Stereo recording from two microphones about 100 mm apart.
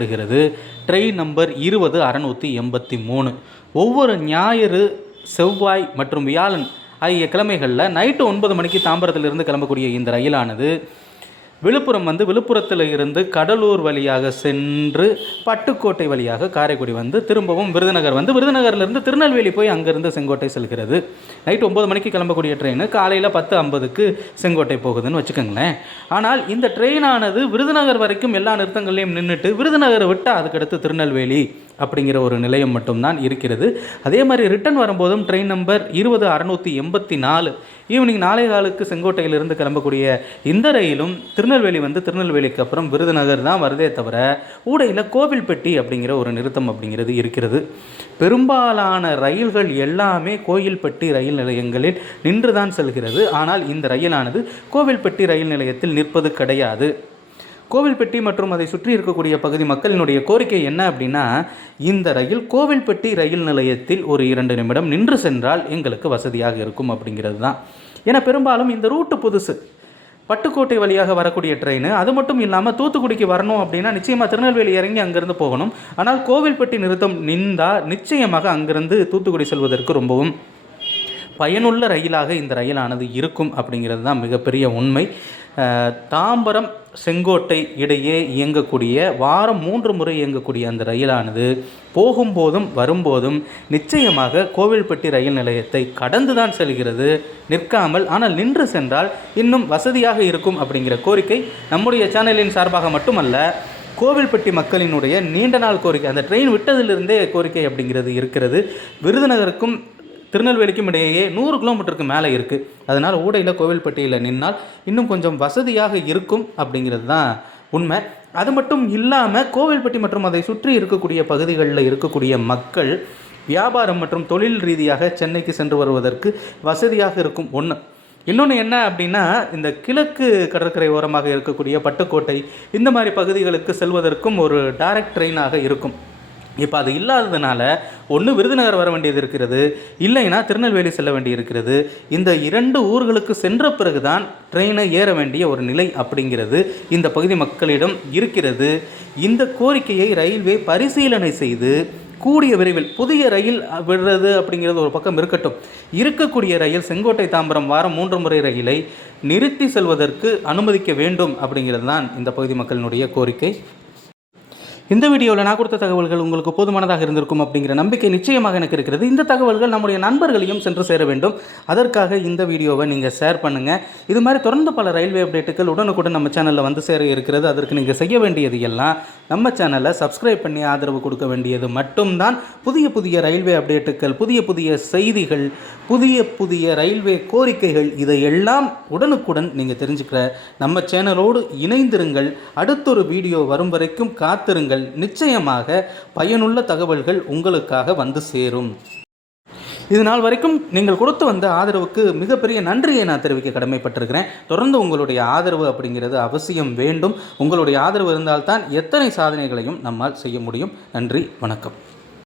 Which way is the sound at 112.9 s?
30° left (ahead or behind).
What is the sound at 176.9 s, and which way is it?
Speech, 45° left (ahead or behind).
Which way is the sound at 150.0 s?
35° left (ahead or behind).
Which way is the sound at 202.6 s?
25° left (ahead or behind).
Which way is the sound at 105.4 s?
20° left (ahead or behind).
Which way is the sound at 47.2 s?
20° left (ahead or behind).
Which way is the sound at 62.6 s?
25° left (ahead or behind).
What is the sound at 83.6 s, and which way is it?
Speech, 20° left (ahead or behind).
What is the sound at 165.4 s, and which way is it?
A man's voice, 15° left (ahead or behind).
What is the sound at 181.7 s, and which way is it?
A man's voice, 15° left (ahead or behind).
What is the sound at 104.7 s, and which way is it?
Speech, 40° left (ahead or behind).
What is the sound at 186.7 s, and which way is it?
Speech, 45° left (ahead or behind).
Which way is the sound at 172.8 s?
20° left (ahead or behind).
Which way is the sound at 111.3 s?
15° left (ahead or behind).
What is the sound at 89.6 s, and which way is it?
Speech, 10° left (ahead or behind).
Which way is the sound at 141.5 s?
25° left (ahead or behind).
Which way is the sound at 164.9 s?
15° left (ahead or behind).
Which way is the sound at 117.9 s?
25° left (ahead or behind).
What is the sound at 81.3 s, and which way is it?
Speech, 20° left (ahead or behind).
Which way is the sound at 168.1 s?
15° left (ahead or behind).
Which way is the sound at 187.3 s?
30° left (ahead or behind).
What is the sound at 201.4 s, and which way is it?
Speech, 40° left (ahead or behind).